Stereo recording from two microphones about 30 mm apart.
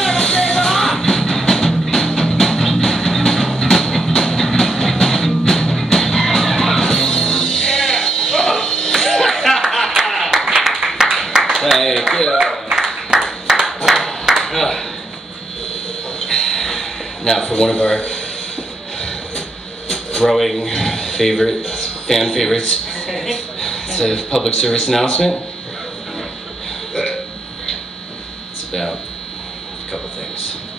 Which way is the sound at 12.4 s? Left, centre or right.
Centre.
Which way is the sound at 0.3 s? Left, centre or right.
Left.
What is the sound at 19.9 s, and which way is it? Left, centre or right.
A man's voice, centre.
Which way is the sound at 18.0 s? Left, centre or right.
Left.